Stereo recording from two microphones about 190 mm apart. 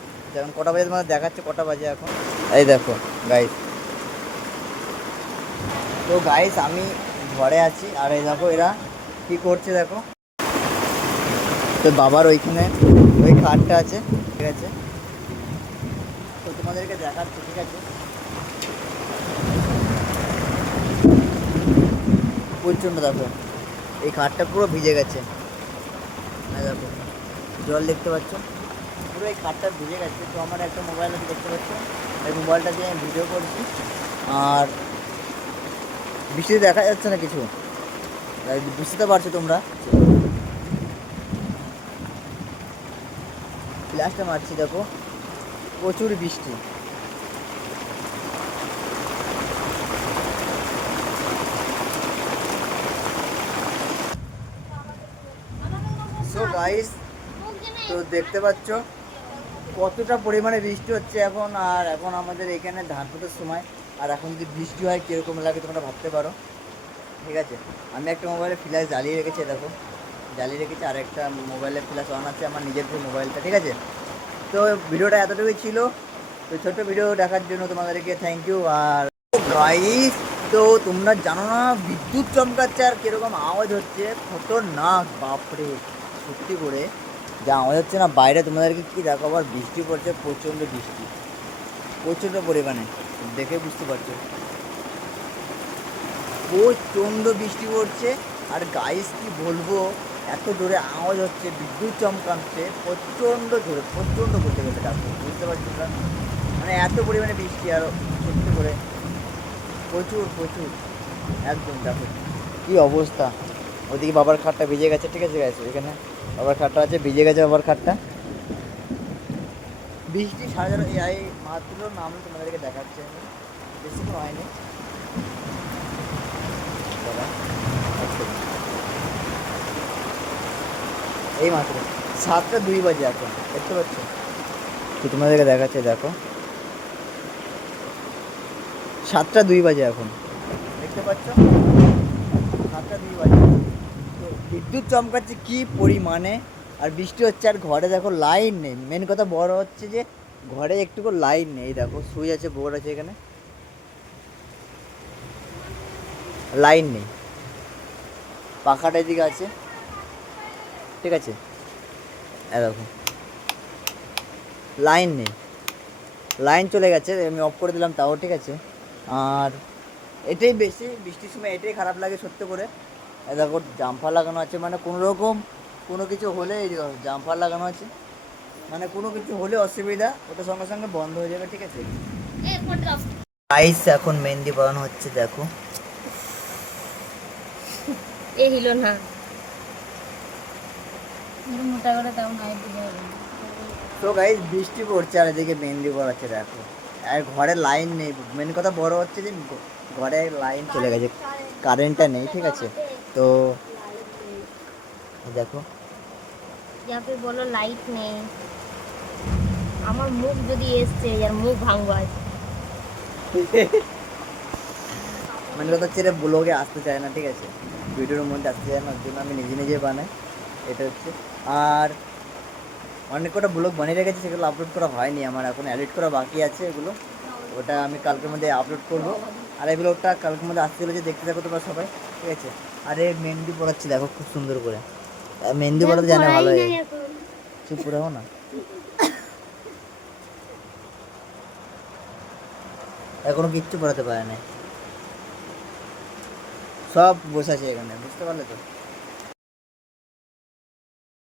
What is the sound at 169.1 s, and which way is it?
Speech, 5° right (ahead or behind).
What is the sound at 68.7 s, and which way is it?
Speech, 5° right (ahead or behind).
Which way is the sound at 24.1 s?
10° left (ahead or behind).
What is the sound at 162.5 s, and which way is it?
Computer keyboard, centre (ahead or behind).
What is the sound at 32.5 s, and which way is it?
Speech, 10° right (ahead or behind).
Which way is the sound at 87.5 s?
15° left (ahead or behind).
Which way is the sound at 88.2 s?
30° left (ahead or behind).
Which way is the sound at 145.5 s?
25° left (ahead or behind).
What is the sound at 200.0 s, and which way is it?
Speech, 10° right (ahead or behind).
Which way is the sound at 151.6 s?
10° left (ahead or behind).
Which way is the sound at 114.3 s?
Centre (ahead or behind).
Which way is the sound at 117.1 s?
15° left (ahead or behind).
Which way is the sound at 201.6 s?
20° left (ahead or behind).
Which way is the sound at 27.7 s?
5° left (ahead or behind).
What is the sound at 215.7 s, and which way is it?
Speech, 10° right (ahead or behind).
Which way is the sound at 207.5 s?
15° left (ahead or behind).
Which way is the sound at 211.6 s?
30° left (ahead or behind).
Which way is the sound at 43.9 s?
10° left (ahead or behind).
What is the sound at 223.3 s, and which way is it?
Speech, 5° right (ahead or behind).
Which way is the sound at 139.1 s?
5° left (ahead or behind).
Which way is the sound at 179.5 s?
10° right (ahead or behind).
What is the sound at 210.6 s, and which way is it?
Speech, 15° left (ahead or behind).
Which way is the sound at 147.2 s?
10° left (ahead or behind).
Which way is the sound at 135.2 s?
10° left (ahead or behind).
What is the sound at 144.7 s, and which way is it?
Speech, 10° left (ahead or behind).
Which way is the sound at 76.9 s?
5° right (ahead or behind).